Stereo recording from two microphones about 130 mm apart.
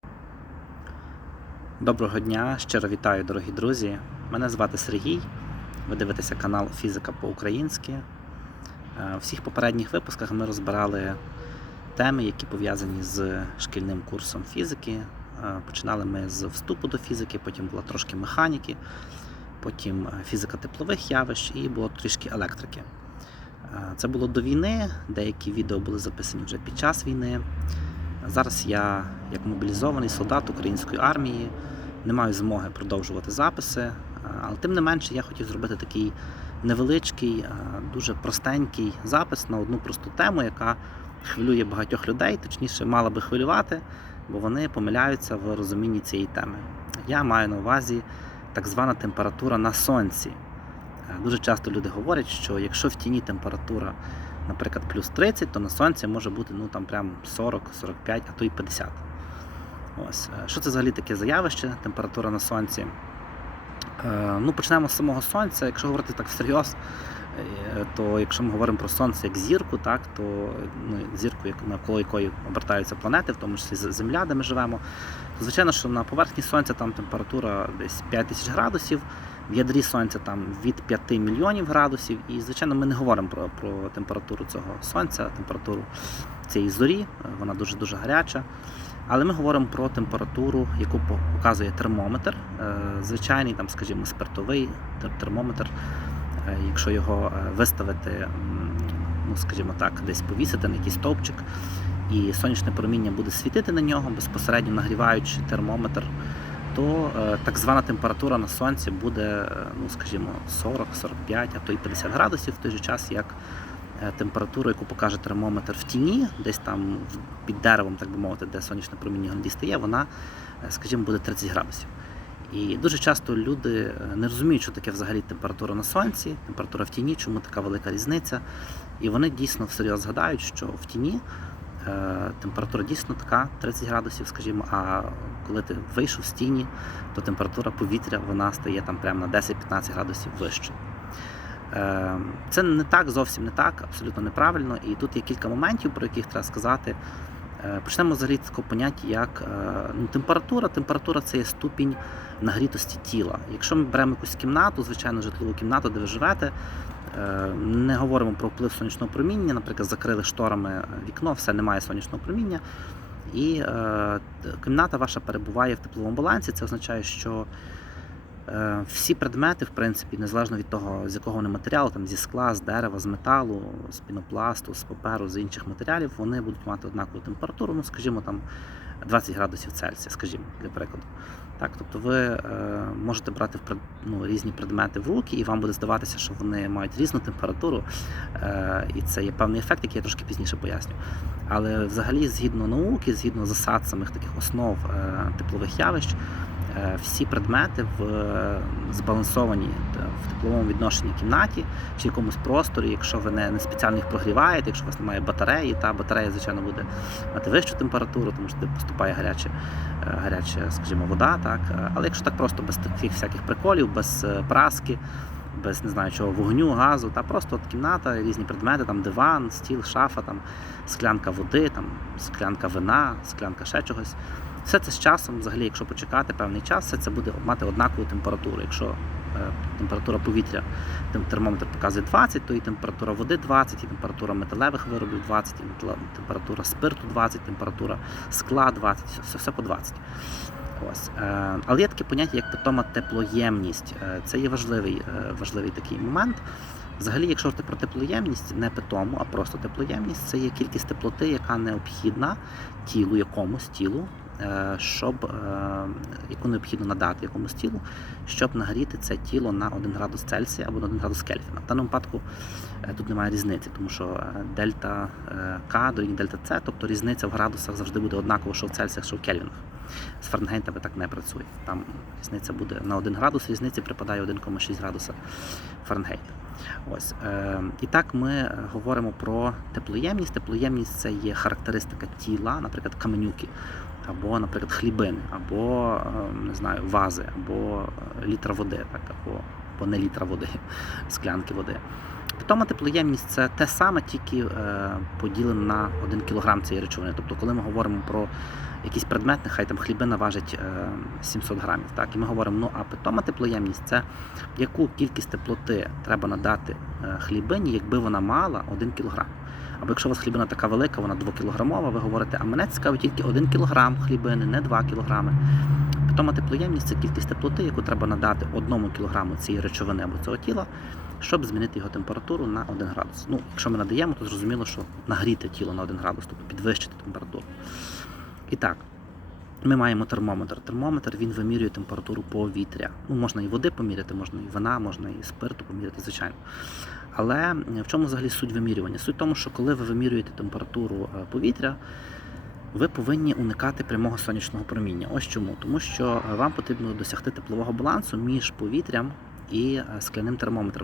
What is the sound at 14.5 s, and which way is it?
Speech, 5° right (ahead or behind).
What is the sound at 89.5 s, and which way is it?
Speech, 10° right (ahead or behind).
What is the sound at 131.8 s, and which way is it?
Speech, centre (ahead or behind).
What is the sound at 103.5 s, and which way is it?
Speech, 5° right (ahead or behind).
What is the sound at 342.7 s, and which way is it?
Speech, 10° right (ahead or behind).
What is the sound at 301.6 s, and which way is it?
Speech, 5° right (ahead or behind).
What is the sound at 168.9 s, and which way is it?
Speech, 5° right (ahead or behind).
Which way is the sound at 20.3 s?
5° right (ahead or behind).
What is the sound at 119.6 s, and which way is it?
Speech, 5° right (ahead or behind).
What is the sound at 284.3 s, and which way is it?
Speech, 5° right (ahead or behind).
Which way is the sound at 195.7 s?
5° right (ahead or behind).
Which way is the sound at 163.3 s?
10° right (ahead or behind).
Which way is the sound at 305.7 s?
5° right (ahead or behind).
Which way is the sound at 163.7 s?
5° right (ahead or behind).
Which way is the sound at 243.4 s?
5° right (ahead or behind).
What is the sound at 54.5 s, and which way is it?
Speech, 5° right (ahead or behind).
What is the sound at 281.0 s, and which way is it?
Speech, 5° right (ahead or behind).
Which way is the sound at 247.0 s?
5° right (ahead or behind).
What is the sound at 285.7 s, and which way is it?
Speech, 10° left (ahead or behind).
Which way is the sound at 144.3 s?
5° right (ahead or behind).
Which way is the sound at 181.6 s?
10° right (ahead or behind).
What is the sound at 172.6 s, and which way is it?
Speech, 5° right (ahead or behind).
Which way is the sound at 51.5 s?
Centre (ahead or behind).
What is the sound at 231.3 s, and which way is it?
Speech, 5° right (ahead or behind).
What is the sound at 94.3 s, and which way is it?
Speech, 10° right (ahead or behind).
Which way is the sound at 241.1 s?
5° right (ahead or behind).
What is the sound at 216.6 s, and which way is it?
Speech, 5° right (ahead or behind).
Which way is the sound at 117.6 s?
10° right (ahead or behind).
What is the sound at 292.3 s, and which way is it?
Speech, 5° right (ahead or behind).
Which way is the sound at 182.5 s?
Centre (ahead or behind).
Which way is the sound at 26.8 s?
Centre (ahead or behind).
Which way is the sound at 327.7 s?
5° right (ahead or behind).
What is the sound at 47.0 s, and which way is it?
Speech, 5° right (ahead or behind).